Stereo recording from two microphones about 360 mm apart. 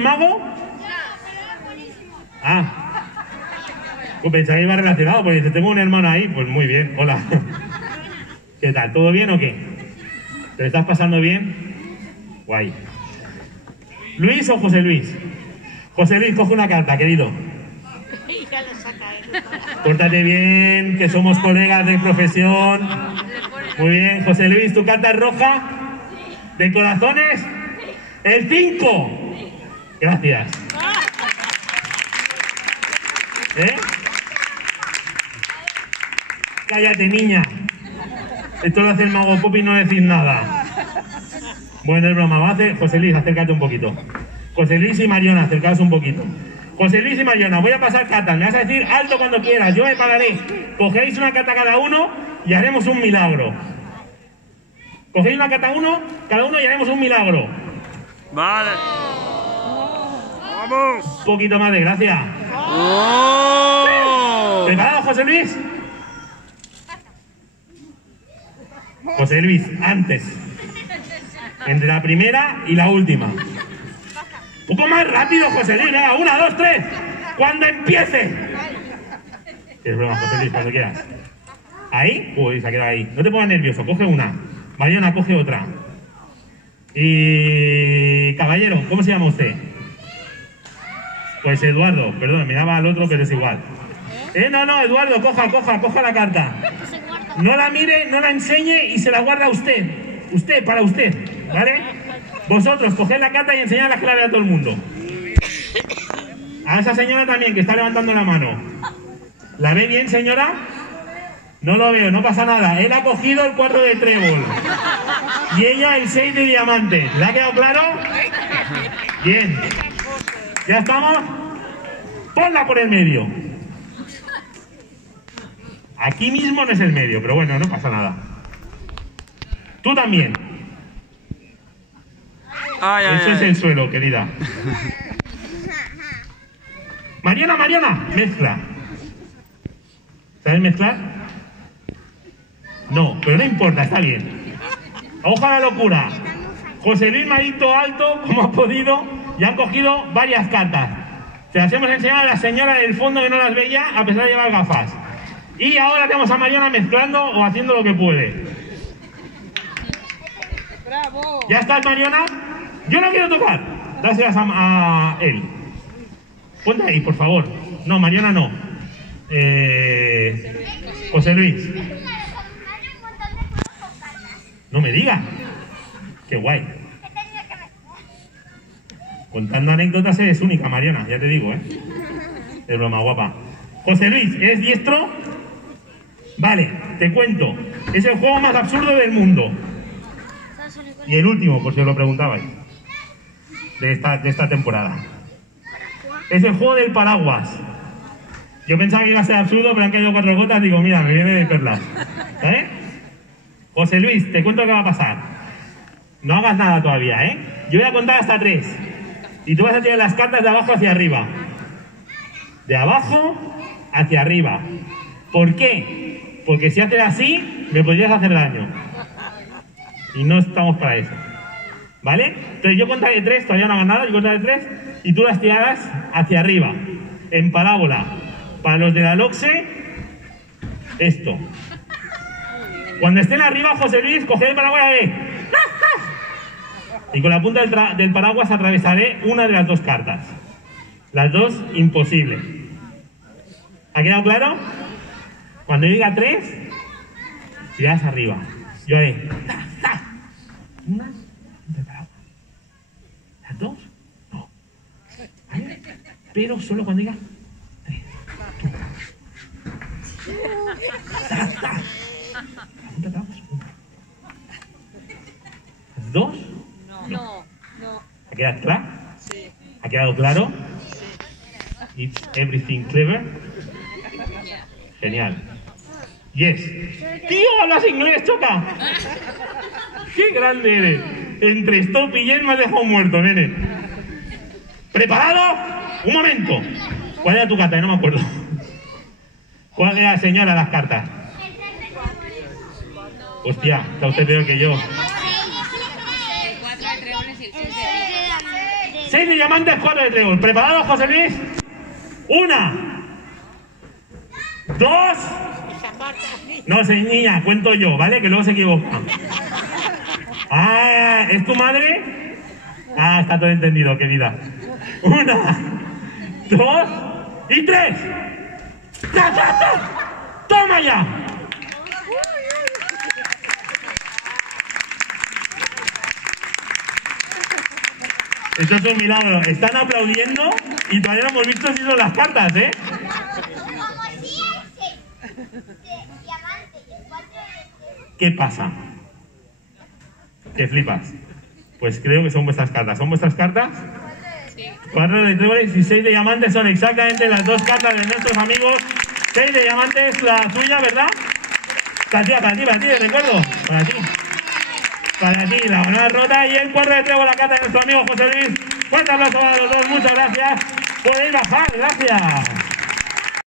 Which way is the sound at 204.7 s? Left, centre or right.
Centre.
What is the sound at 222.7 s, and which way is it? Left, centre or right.
A man's voice, centre.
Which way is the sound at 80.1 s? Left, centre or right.
Right.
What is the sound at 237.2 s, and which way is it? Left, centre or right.
A man's voice, centre.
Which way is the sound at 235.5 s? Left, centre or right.
Centre.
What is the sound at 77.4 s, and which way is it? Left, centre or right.
A man's voice, right.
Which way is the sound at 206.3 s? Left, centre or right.
Centre.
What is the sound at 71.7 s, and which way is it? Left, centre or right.
A man's voice, right.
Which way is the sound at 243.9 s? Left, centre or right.
Centre.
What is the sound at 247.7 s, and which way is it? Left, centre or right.
A man's voice, centre.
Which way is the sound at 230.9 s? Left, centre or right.
Centre.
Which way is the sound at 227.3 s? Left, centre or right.
Centre.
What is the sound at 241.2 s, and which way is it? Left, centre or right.
A man's voice, centre.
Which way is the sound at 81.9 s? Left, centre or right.
Centre.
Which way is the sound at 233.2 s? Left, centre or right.
Centre.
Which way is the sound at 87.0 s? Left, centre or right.
Right.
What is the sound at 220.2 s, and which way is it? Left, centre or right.
A man's voice, centre.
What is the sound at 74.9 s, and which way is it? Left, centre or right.
A man's voice, right.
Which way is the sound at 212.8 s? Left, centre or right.
Centre.